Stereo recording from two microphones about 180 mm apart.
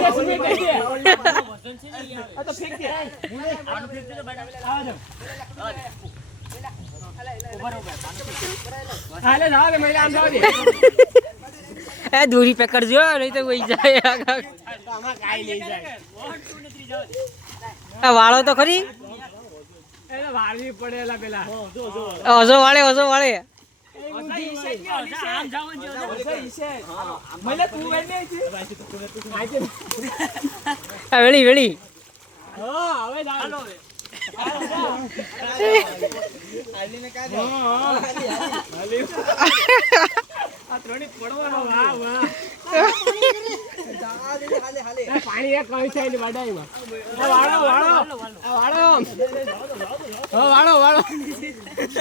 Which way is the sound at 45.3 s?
55° left (ahead or behind).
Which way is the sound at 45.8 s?
40° left (ahead or behind).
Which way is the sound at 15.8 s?
5° left (ahead or behind).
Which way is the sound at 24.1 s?
45° left (ahead or behind).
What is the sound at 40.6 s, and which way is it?
Speech, 55° left (ahead or behind).